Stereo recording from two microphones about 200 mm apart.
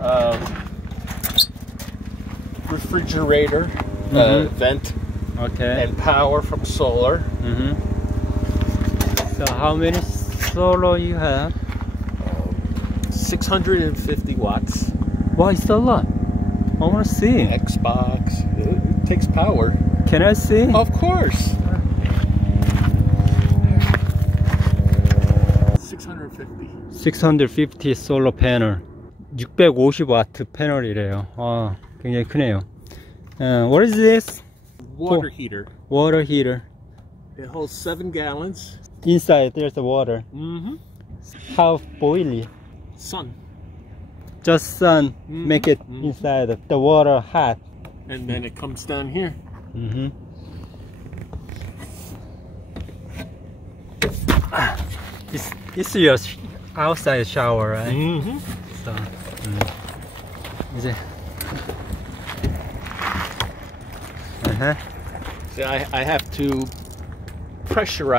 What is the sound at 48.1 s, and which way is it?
Speech, 15° left (ahead or behind).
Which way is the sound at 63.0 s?
5° left (ahead or behind).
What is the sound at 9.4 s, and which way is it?
Speech, 5° left (ahead or behind).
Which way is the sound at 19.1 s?
20° left (ahead or behind).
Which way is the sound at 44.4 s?
10° left (ahead or behind).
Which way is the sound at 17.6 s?
20° left (ahead or behind).